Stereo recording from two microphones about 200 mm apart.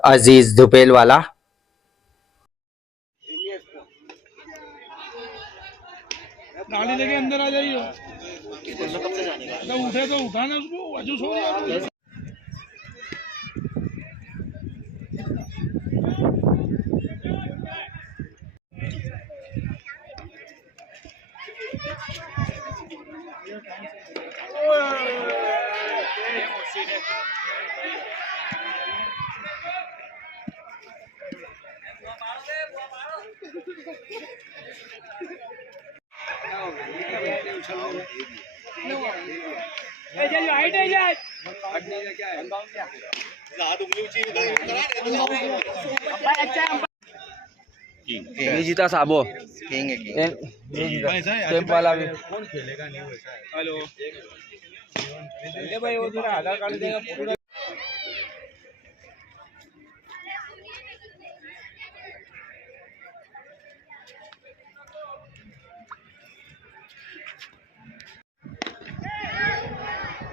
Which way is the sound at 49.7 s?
20° left (ahead or behind).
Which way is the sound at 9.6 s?
55° left (ahead or behind).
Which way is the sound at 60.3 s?
45° right (ahead or behind).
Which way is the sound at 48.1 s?
20° left (ahead or behind).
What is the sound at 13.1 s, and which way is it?
Children playing, 50° left (ahead or behind).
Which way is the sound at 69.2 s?
50° right (ahead or behind).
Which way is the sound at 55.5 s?
50° left (ahead or behind).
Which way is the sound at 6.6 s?
55° left (ahead or behind).